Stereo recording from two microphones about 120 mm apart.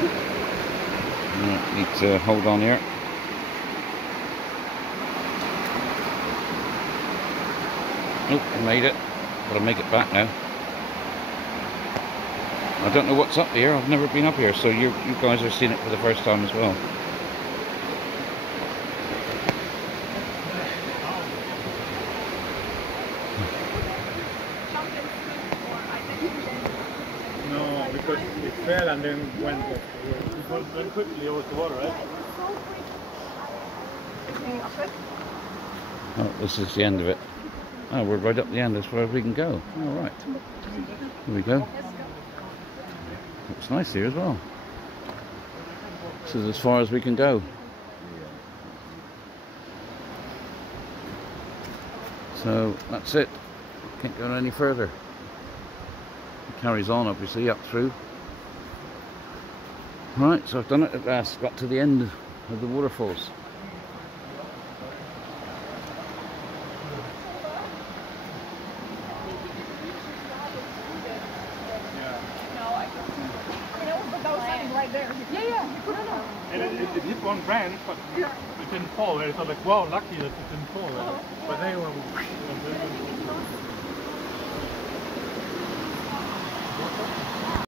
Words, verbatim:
Need to hold on here. Oh, I made it. Got to make it back now. I don't know what's up here. I've never been up here, so you you guys are seeing it for the first time as well. No, because it fell and then went. It went quickly over the water, right? Oh, this is the end of it. Oh, we're right up the end as far as we can go. All right. Here we go. Looks nice here as well. This is as far as we can go. So that's it. Can't go any further. It carries on, obviously, up through. Right, so I've done it at last. Got to the end of the waterfalls. Yeah, yeah, you couldn't know. And it, it, it hit one branch, but yeah. It didn't fall. It's not like, wow, lucky that it didn't fall. Uh, but then it went.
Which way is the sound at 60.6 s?
5° right (ahead or behind).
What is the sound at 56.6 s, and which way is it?
Speech, 20° left (ahead or behind).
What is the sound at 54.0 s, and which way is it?
Speech, 25° left (ahead or behind).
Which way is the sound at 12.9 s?
60° left (ahead or behind).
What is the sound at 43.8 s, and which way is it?
Speech, 25° left (ahead or behind).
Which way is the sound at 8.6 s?
35° left (ahead or behind).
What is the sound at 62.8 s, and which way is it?
Speech, 10° right (ahead or behind).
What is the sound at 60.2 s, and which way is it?
Speech, 15° left (ahead or behind).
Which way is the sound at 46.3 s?
35° left (ahead or behind).